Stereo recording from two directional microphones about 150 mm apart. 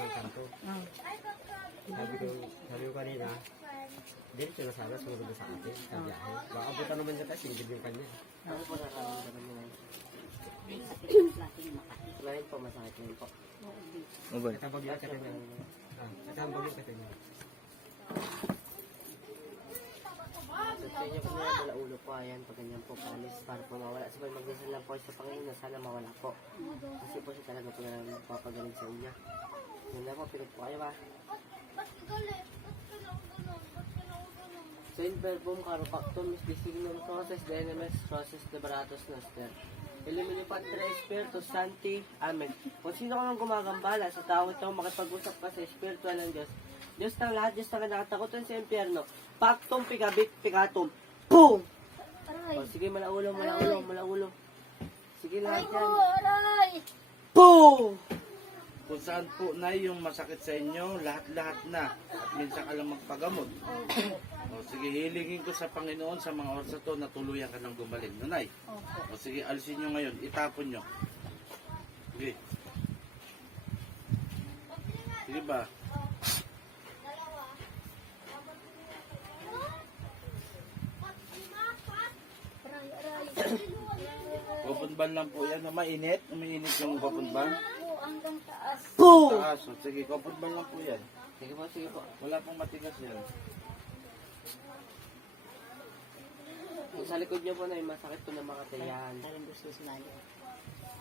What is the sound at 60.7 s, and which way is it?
Speech, centre (ahead or behind).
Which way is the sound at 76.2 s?
25° right (ahead or behind).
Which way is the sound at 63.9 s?
30° right (ahead or behind).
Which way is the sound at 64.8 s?
Centre (ahead or behind).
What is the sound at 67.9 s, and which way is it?
Speech, centre (ahead or behind).